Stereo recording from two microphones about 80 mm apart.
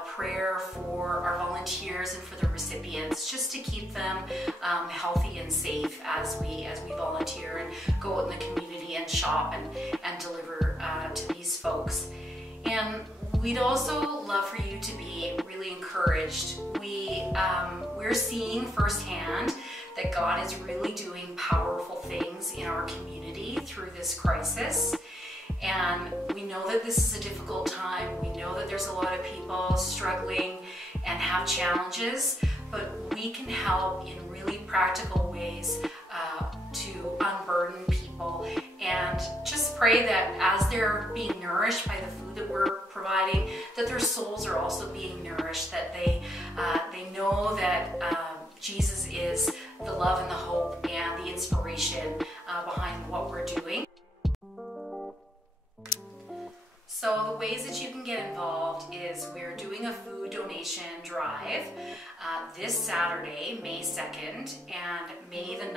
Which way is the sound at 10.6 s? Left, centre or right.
Centre.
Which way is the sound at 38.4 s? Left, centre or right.
Centre.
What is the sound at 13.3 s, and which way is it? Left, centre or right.
Speech, centre.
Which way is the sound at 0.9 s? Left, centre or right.
Centre.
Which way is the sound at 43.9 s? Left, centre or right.
Centre.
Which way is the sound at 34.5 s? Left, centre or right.
Centre.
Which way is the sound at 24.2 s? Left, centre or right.
Centre.